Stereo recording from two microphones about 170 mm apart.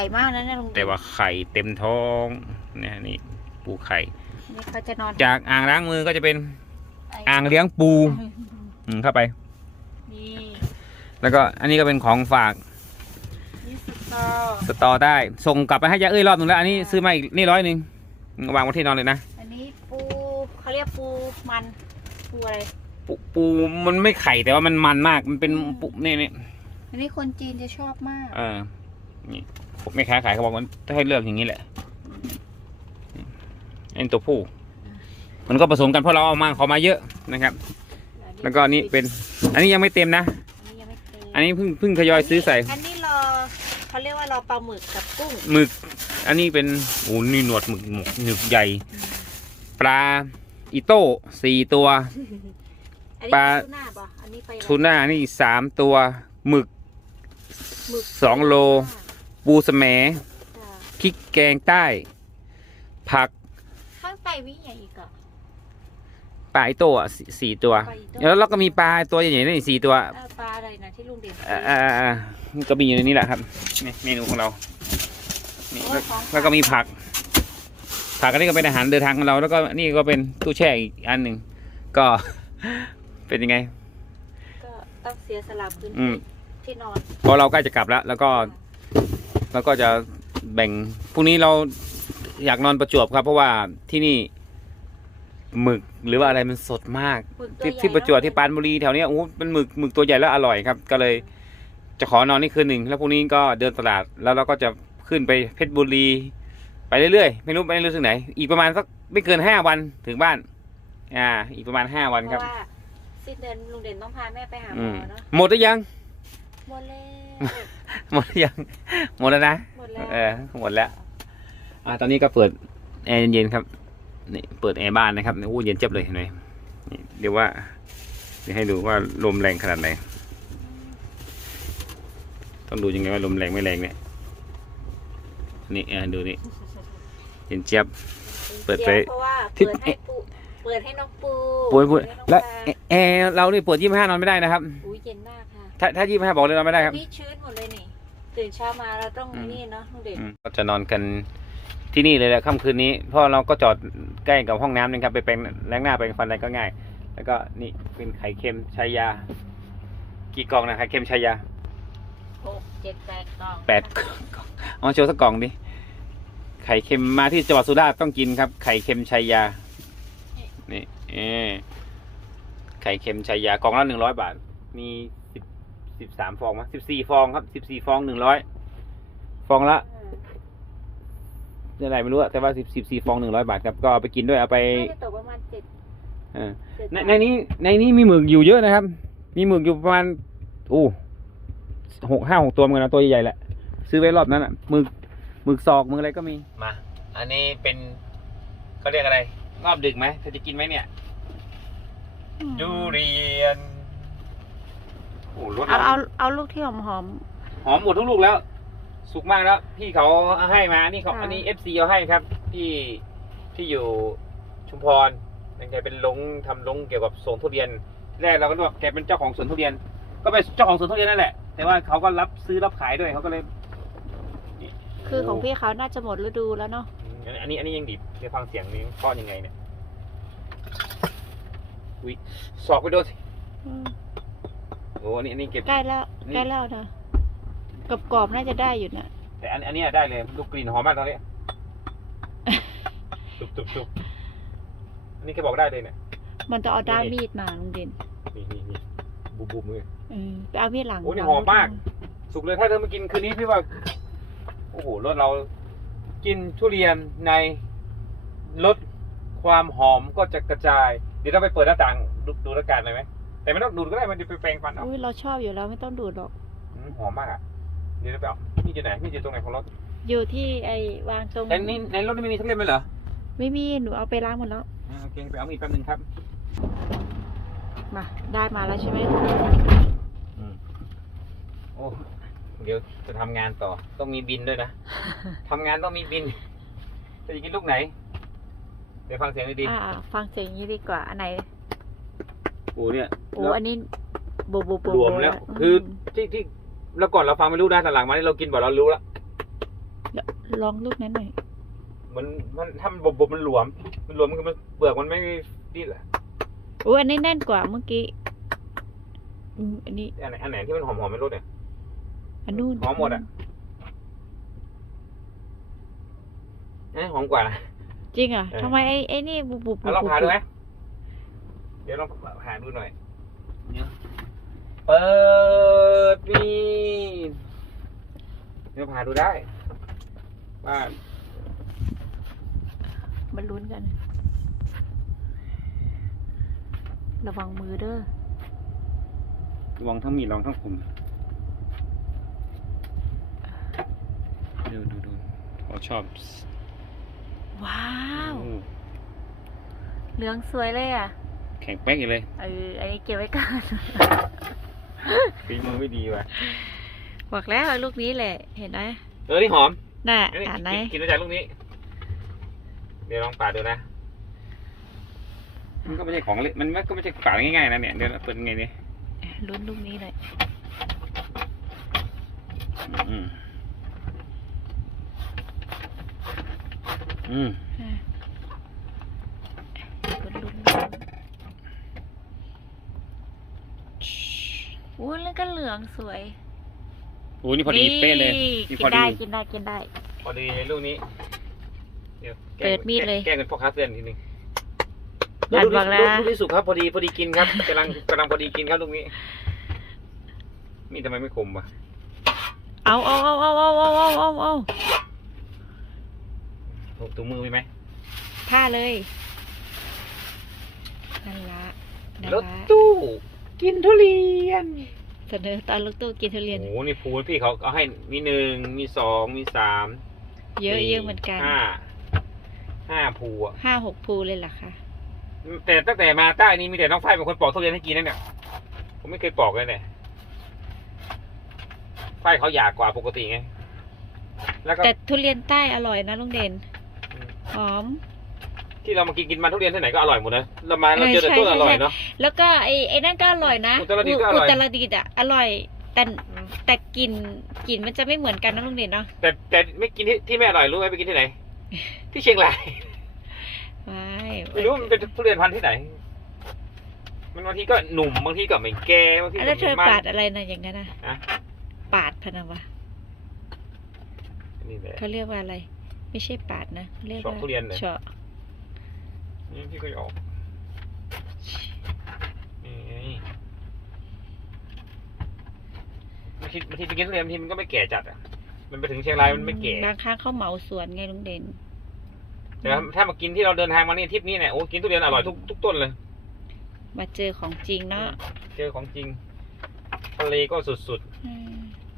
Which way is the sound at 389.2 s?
25° right (ahead or behind).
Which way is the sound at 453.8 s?
60° right (ahead or behind).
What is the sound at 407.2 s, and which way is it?
Speech, 45° right (ahead or behind).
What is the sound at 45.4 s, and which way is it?
Speech, 5° right (ahead or behind).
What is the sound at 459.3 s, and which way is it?
Speech, 65° right (ahead or behind).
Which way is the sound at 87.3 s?
25° right (ahead or behind).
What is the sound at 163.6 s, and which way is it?
Speech, 15° left (ahead or behind).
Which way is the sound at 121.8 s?
60° right (ahead or behind).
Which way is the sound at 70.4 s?
15° right (ahead or behind).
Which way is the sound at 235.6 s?
40° right (ahead or behind).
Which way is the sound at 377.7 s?
15° right (ahead or behind).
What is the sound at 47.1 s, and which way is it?
Speech, 5° left (ahead or behind).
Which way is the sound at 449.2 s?
40° right (ahead or behind).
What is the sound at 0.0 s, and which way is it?
Speech, 25° left (ahead or behind).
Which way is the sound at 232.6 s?
40° right (ahead or behind).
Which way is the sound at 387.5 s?
40° right (ahead or behind).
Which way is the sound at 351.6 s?
55° right (ahead or behind).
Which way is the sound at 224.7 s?
25° right (ahead or behind).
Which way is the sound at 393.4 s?
40° right (ahead or behind).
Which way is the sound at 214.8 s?
25° right (ahead or behind).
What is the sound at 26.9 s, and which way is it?
A woman's voice, 55° left (ahead or behind).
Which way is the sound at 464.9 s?
65° right (ahead or behind).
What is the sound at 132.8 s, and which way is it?
Speech, 5° right (ahead or behind).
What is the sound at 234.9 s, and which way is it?
Speech, 30° right (ahead or behind).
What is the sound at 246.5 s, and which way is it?
Speech, 45° right (ahead or behind).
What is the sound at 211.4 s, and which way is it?
Speech, 35° right (ahead or behind).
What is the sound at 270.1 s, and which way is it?
Speech, 35° right (ahead or behind).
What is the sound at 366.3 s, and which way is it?
Speech, 90° right.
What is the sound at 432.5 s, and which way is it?
Speech, 30° right (ahead or behind).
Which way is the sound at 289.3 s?
30° right (ahead or behind).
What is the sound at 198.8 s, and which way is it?
Speech, 25° right (ahead or behind).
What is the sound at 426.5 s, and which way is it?
Speech, 25° right (ahead or behind).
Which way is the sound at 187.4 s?
40° right (ahead or behind).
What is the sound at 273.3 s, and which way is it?
A woman's voice, 35° right (ahead or behind).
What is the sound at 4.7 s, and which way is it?
Speech, 20° left (ahead or behind).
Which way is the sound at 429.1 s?
30° right (ahead or behind).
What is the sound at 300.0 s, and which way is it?
Speech, 40° right (ahead or behind).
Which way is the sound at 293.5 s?
20° right (ahead or behind).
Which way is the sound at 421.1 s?
50° right (ahead or behind).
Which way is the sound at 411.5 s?
35° right (ahead or behind).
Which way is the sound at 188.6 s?
25° right (ahead or behind).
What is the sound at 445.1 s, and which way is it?
A woman's voice, 60° right (ahead or behind).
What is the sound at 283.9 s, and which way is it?
Speech, 30° right (ahead or behind).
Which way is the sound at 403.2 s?
35° right (ahead or behind).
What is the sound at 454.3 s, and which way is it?
Speech, 60° right (ahead or behind).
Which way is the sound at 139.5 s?
Centre (ahead or behind).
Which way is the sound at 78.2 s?
Centre (ahead or behind).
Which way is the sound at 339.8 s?
90° right.